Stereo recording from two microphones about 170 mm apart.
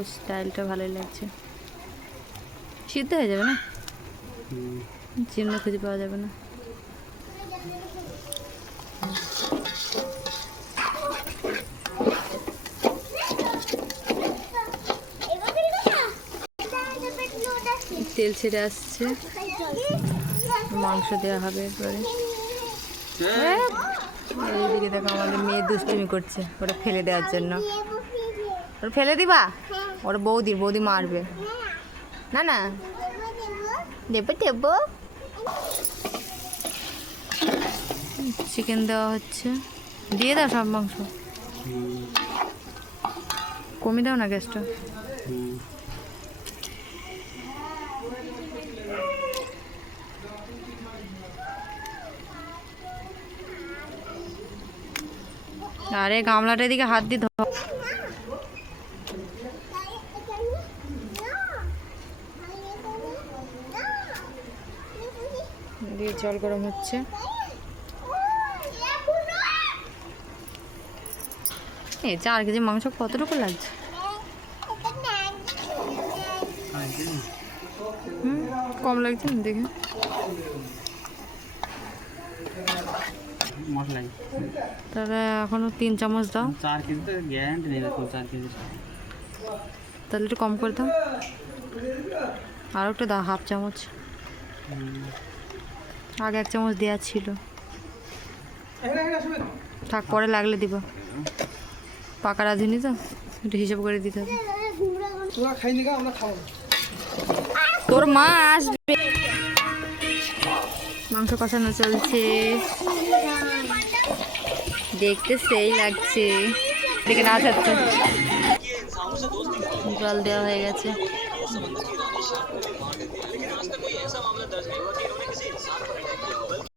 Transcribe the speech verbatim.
স্টাইলটা ভালোই লাগছে। সিদ্ধ হয়ে যাবে না, চিহ্ন খুঁজে পাওয়া যাবে না। তেল ছেড়ে আসছে, মাংস দেওয়া হবে এরপরে। এইদিকে দেখো আমাদের মেয়ে দুষ্টুমি করছে ওটা ফেলে দেওয়ার জন্য। ওটা ফেলে দিবা? ওটা বৌদির, বৌদি মারবে না। না দেবো দেবো। চিকেন দেওয়া হচ্ছে, দিয়ে দাও সব মাংস। কমিয়ে দাও না গ্যাসটা। আরে গামলাটা এদিকে হাত দিয়ে ধর। দিয়ে জল গরম হচ্ছে। এই চার কেজি মাংস কতটুকু লাগছে? হুম কম লাগছে না দেখে। তাহলে এখনো তিন চামচ দাও। চার কেজি তো গ্যারান্টি নেই তো, চার কেজি তাহলে একটু কম করে দাও। আরও একটু দাও, হাফ চামচ। আগে এক চামচ দেওয়া ছিল, থাক পরে লাগলে দিব। পাকা রাঁধুনি তো একটু হিসাব করে দিতে হবে। তোর মা আসবে। মাংস কষানো চলছে, দেখতে সেই লাগছে। দেখে না যাচ্ছে, জল দেওয়া হয়ে গেছে।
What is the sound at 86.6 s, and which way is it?
Speech, 50° left (ahead or behind).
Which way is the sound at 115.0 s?
Centre (ahead or behind).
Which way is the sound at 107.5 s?
10° left (ahead or behind).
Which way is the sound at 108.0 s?
10° right (ahead or behind).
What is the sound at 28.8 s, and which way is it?
A child's voice, 15° right (ahead or behind).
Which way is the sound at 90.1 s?
Centre (ahead or behind).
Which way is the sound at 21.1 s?
10° right (ahead or behind).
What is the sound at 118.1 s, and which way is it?
Music, 35° right (ahead or behind).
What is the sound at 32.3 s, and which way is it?
Speech, 20° right (ahead or behind).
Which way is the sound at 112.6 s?
20° left (ahead or behind).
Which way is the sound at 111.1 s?
15° right (ahead or behind).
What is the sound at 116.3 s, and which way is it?
Children playing, 35° left (ahead or behind).